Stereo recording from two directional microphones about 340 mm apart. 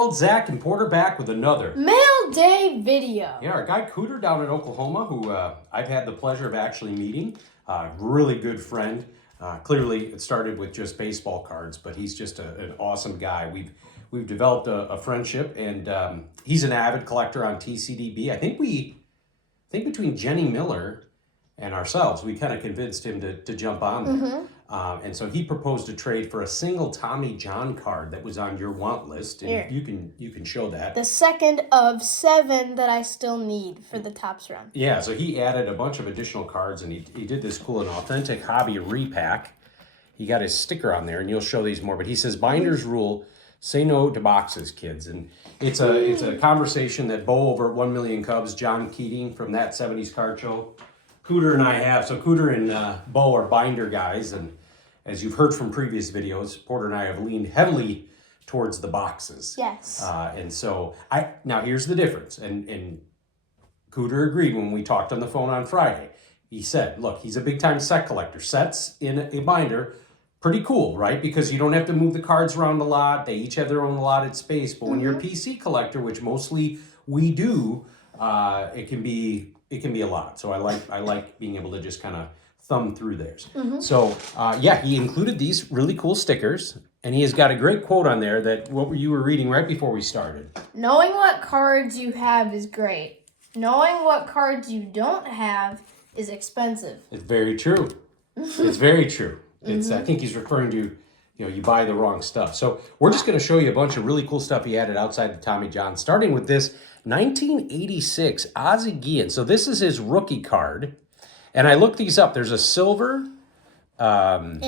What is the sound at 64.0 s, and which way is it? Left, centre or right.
Speech, centre.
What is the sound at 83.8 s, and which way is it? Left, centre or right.
Speech, centre.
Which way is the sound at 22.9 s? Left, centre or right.
Centre.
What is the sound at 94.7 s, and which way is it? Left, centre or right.
A woman's voice, centre.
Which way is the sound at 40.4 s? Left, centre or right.
Centre.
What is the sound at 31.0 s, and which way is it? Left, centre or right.
Speech, centre.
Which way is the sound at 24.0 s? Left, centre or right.
Centre.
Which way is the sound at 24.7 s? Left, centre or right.
Centre.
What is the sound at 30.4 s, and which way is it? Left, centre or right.
Speech, centre.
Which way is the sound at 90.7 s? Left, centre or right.
Centre.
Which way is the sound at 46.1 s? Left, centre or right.
Centre.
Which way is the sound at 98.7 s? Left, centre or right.
Centre.